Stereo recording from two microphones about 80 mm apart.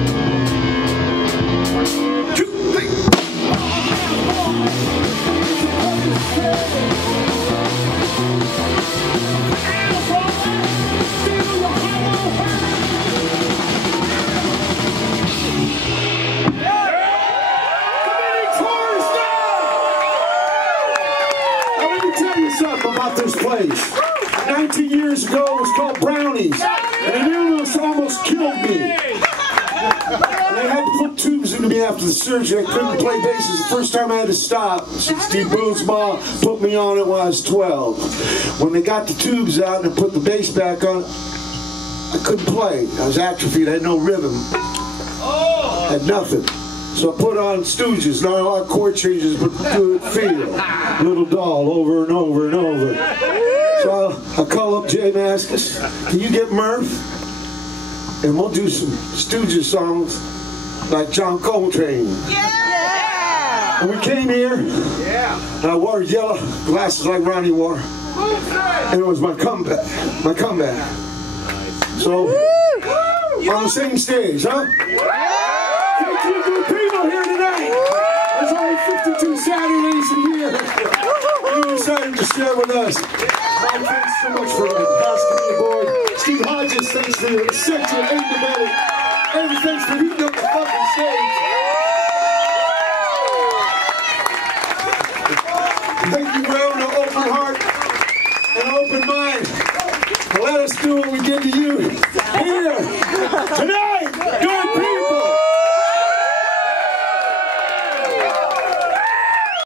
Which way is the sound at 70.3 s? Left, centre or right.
Right.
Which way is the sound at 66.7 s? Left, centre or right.
Right.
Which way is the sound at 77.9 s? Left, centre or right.
Centre.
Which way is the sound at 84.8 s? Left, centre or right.
Centre.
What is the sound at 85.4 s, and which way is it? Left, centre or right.
Speech, centre.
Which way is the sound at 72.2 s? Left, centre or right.
Centre.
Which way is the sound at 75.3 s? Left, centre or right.
Centre.